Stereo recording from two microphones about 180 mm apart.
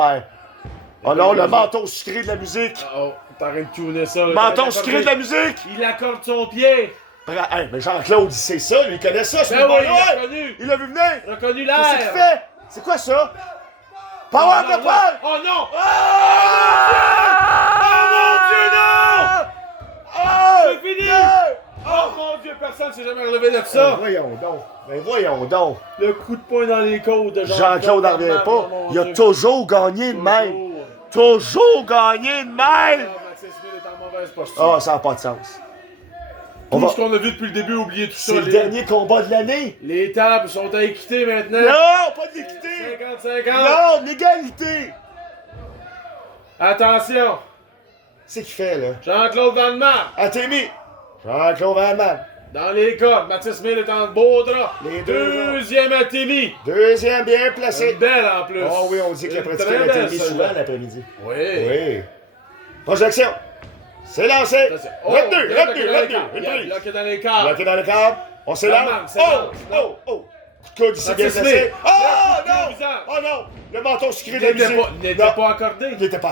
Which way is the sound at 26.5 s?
60° left (ahead or behind).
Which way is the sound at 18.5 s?
45° left (ahead or behind).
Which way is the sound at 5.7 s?
60° left (ahead or behind).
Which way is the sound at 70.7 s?
40° left (ahead or behind).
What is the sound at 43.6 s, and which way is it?
A man's voice, 30° left (ahead or behind).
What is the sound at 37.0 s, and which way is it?
Speech, 70° left (ahead or behind).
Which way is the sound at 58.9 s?
45° left (ahead or behind).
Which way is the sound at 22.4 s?
55° left (ahead or behind).